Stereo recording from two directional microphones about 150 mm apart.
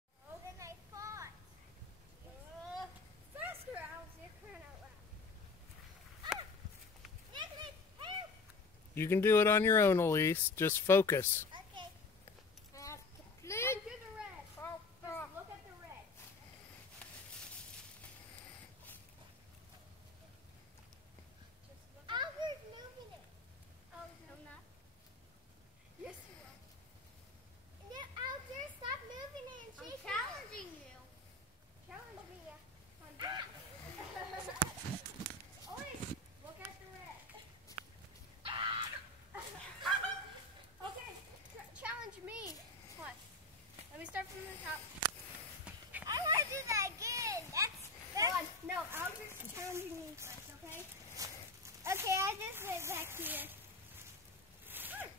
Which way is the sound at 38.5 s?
30° right (ahead or behind).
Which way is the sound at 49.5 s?
20° right (ahead or behind).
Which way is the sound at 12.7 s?
20° left (ahead or behind).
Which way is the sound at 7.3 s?
30° right (ahead or behind).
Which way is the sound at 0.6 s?
20° right (ahead or behind).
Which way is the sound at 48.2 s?
20° right (ahead or behind).